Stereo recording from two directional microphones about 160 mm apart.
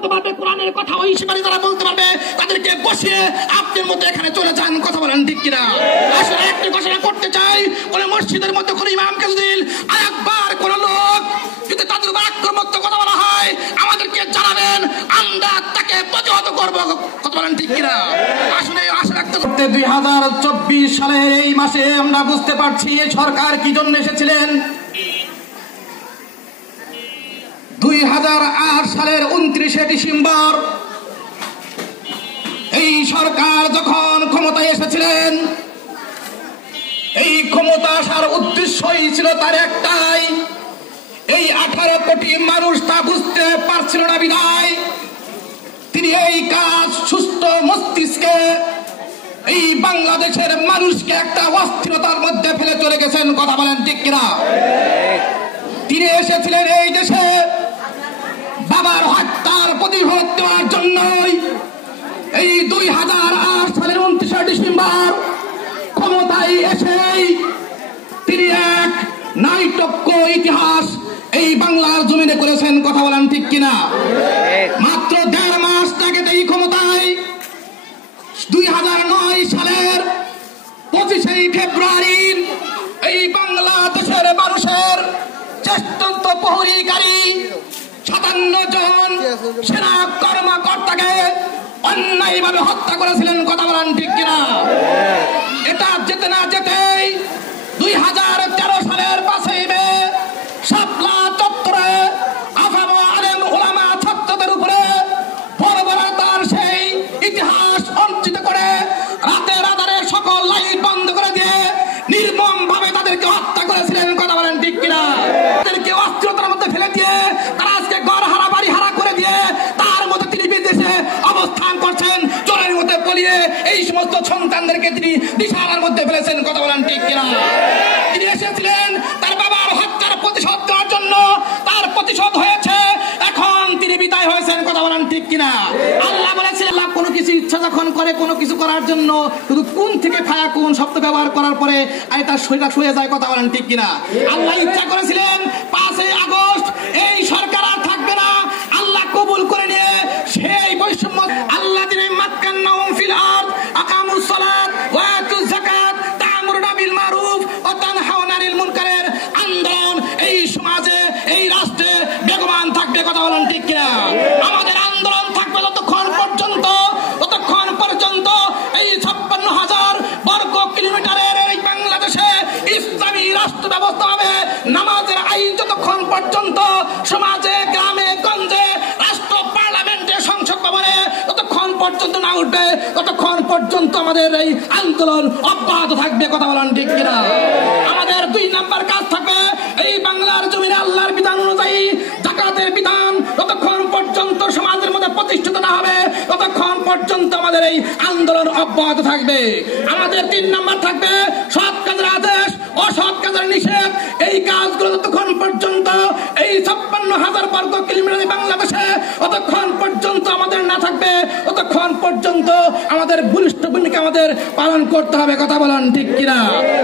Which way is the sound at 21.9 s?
35° left (ahead or behind).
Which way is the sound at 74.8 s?
45° left (ahead or behind).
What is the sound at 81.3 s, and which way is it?
Music, 55° left (ahead or behind).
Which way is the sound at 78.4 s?
55° left (ahead or behind).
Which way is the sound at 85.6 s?
20° left (ahead or behind).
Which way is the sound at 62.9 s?
30° left (ahead or behind).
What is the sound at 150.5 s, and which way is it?
Music, 45° left (ahead or behind).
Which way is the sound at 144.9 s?
40° left (ahead or behind).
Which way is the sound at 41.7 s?
85° left.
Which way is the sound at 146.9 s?
35° left (ahead or behind).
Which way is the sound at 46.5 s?
30° left (ahead or behind).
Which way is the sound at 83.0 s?
75° left (ahead or behind).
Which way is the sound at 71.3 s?
55° left (ahead or behind).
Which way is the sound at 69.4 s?
60° left (ahead or behind).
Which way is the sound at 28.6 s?
60° left (ahead or behind).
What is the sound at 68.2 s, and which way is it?
Music, 50° left (ahead or behind).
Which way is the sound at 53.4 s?
30° left (ahead or behind).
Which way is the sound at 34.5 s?
30° left (ahead or behind).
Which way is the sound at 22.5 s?
35° left (ahead or behind).